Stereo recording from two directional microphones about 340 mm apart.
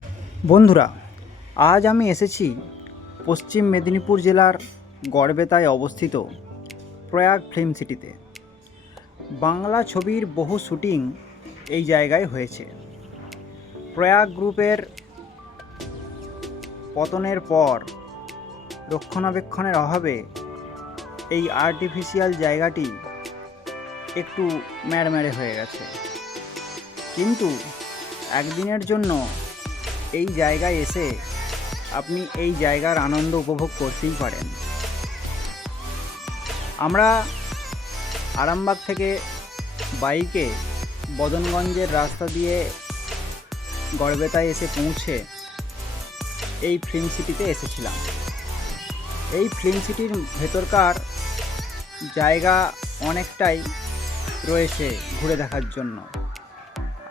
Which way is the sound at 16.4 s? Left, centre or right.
Centre.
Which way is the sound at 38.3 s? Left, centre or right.
Centre.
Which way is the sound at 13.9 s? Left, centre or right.
Centre.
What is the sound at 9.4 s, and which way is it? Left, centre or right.
Speech, centre.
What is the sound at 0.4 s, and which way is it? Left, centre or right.
Speech, centre.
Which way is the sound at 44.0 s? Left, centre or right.
Centre.